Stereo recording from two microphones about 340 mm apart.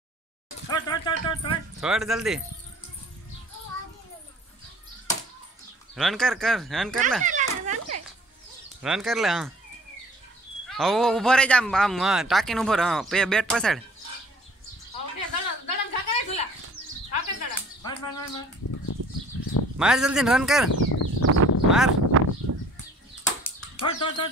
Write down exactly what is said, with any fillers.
छोड़ जल्दी रन कर कर रन कर ला रन कर ला हाँ वो उभो रही जा आम टाकी उभो हाँ पे बेट पसाड़ मार जल्दी रन कर मार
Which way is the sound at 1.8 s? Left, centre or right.
Centre.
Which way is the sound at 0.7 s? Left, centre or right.
Centre.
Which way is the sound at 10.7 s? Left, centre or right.
Centre.